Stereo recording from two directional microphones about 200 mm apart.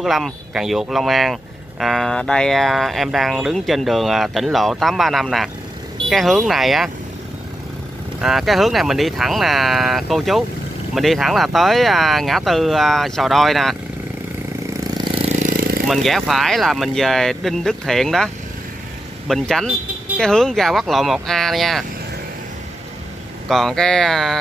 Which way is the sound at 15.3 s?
40° right (ahead or behind).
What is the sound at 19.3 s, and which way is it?
Speech, centre (ahead or behind).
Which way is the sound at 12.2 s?
Centre (ahead or behind).